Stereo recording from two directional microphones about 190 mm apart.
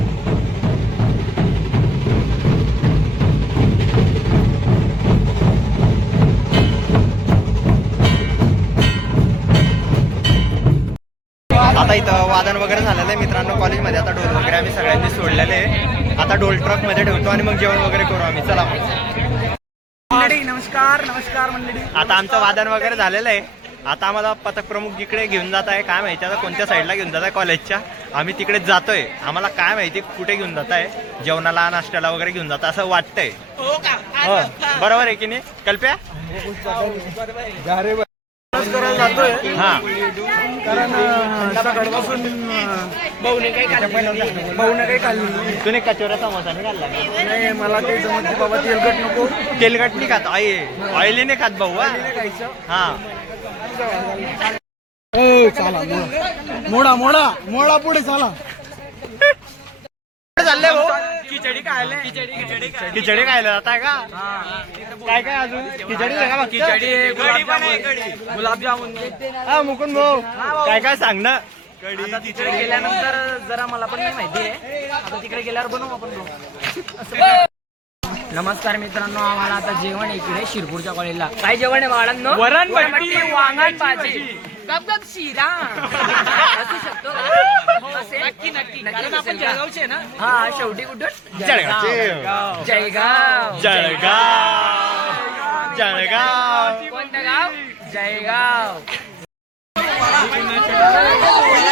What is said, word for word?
आता इथं वादन वगैरे झालेलं आहे मित्रांनो कॉलेजमध्ये. आता ढोल वगैरे आम्ही सगळ्यांनी सोडलेले आहे. आता ढोल ट्रकमध्ये ठेवतो आणि मग जेवण वगैरे करू आम्ही. चला मंडळी, नमस्कार नमस्कार मंडळी. आता आमचं वादन वगैरे झालेलं आहे. आता आम्हाला पथक प्रमुख जिकडे घेऊन जात आहे काय माहिती, आता कोणत्या साईडला घेऊन जात आहे कॉलेजच्या. आम्ही तिकडेच जातोय. आम्हाला काय माहिती कुठे घेऊन जात आहे, जेवणाला नाश्त्याला वगैरे घेऊन जात असं वाटतंय. हो बरोबर आहे की नाही कल्प्या? जातोय हा, कारण सकाळपासून भाऊने काही भाऊने काही खाल्ली. तुने कचोऱ्या समोसा नाही खाल्ला? नाही, मला ते जमत बाबा. तेलकट नको. तेलकट नाही खात, आई ऑइली नाही खात भाऊ. हा चला मोडा मोडा मोडा पुढे चला. चाललंय भाऊ खिचडी खायला. खिचडी खिचडी खायला जाताय का? काय काय अजून? खिचडी का? खिचडी, गुलाबजामुन. हा मुकुंद भाऊ काय काय सांग ना. आता तिकडे गेल्यानंतर जरा मला पण नाही माहिती आहे. आता तिकडे गेल्यावर बनवू आपण. नमस्कार मित्रांनो, आम्हाला आता जेवण आहे इकडे शिरपूरच्या कॉलेजला. काय जेवण आहे बाळांनो? वरण बट्टी, वांगण भाजी, गपगप शिरा असू शकतो. नक्की नक्की कारण आपण जळगावचे ना. हा शेवटी कुठून? जळगाव. जळगाव जळगाव जळगाव. कोणतं गाव? जळगाव.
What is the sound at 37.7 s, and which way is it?
Speech, 30° right (ahead or behind).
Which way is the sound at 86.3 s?
5° right (ahead or behind).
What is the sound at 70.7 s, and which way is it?
Speech, 5° right (ahead or behind).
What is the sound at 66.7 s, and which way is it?
Speech, 20° left (ahead or behind).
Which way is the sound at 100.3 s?
25° right (ahead or behind).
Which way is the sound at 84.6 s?
25° left (ahead or behind).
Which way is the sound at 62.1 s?
25° left (ahead or behind).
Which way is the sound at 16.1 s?
Centre (ahead or behind).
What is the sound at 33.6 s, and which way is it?
Speech, 50° left (ahead or behind).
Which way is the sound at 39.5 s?
5° right (ahead or behind).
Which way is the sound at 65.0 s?
5° right (ahead or behind).